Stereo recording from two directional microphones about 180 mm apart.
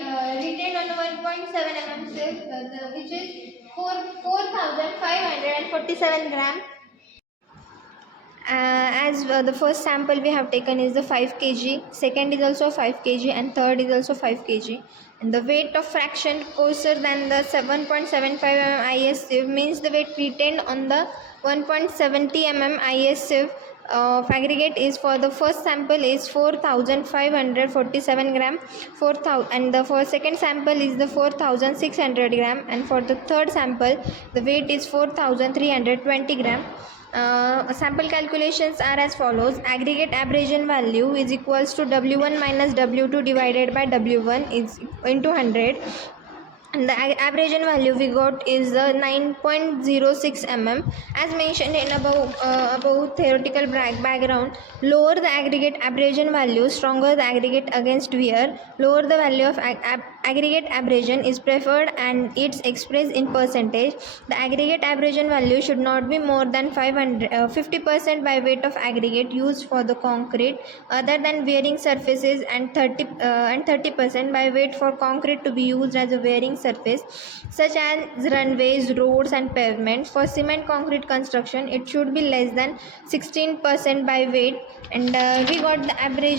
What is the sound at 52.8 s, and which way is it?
A woman's voice, 60° right (ahead or behind).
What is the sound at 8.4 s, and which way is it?
A woman's voice, 50° right (ahead or behind).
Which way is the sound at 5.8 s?
15° left (ahead or behind).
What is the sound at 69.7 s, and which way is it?
A woman's voice, 65° right (ahead or behind).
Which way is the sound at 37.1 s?
65° right (ahead or behind).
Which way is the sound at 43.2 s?
55° right (ahead or behind).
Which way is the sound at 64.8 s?
70° right (ahead or behind).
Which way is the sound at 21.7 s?
65° right (ahead or behind).